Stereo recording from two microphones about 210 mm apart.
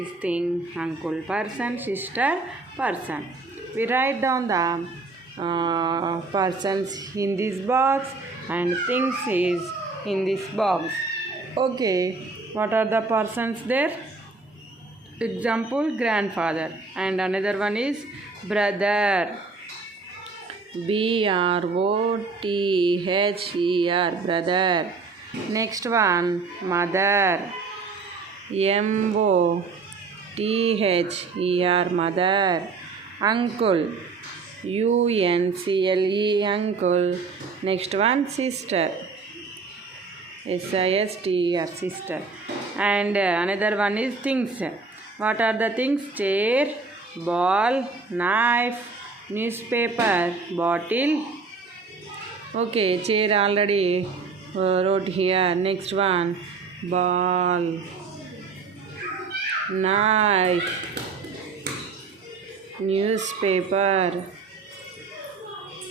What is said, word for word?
this thing, uncle person, sister person. We write down the uh, persons in this box and things is in this box. Okay, what are the persons there? Example, grandfather, and another one is brother. B R O T H E R, brother. Next one, mother. M O T H E R, mother. Uncle. U N C L E, uncle. Next one, sister. S I S T E R, sister. And another one is things. What are the things? Chair, ball, knife, newspaper, bottle. Okay, chair already uh, wrote here. Next one, ball, knife, newspaper.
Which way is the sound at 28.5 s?
30° right (ahead or behind).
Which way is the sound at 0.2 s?
5° right (ahead or behind).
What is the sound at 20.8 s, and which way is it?
Speech, 25° right (ahead or behind).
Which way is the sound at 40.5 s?
30° right (ahead or behind).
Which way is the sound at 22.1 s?
25° right (ahead or behind).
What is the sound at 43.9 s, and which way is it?
Speech, 5° right (ahead or behind).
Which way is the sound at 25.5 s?
15° right (ahead or behind).